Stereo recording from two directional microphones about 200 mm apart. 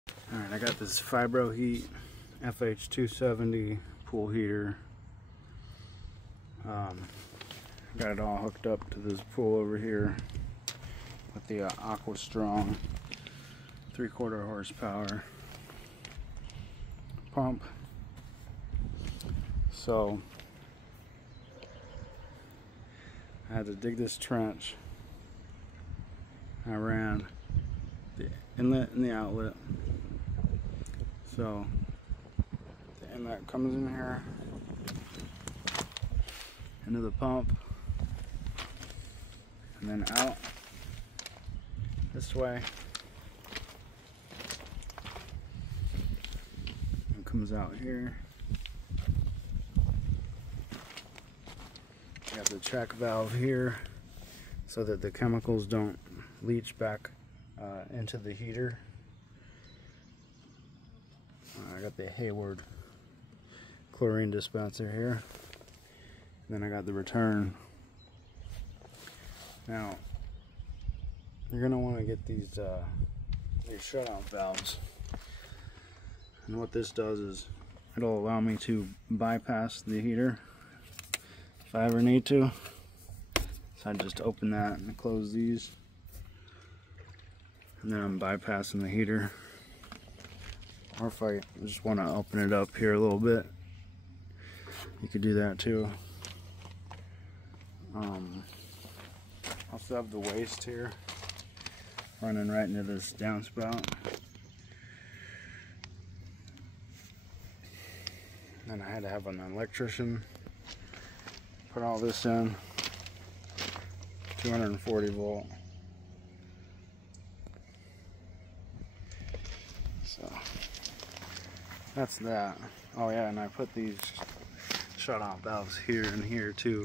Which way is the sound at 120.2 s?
20° left (ahead or behind).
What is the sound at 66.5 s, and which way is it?
Speech, 15° left (ahead or behind).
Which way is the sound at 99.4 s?
10° left (ahead or behind).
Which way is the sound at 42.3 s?
5° left (ahead or behind).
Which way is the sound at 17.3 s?
Centre (ahead or behind).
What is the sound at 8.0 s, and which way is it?
Speech, 10° left (ahead or behind).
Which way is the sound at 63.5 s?
25° left (ahead or behind).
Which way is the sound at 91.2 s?
15° left (ahead or behind).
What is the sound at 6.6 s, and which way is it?
Speech, 15° left (ahead or behind).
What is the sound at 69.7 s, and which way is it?
Speech, 10° left (ahead or behind).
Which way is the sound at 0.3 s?
5° left (ahead or behind).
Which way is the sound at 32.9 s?
10° left (ahead or behind).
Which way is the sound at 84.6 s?
15° left (ahead or behind).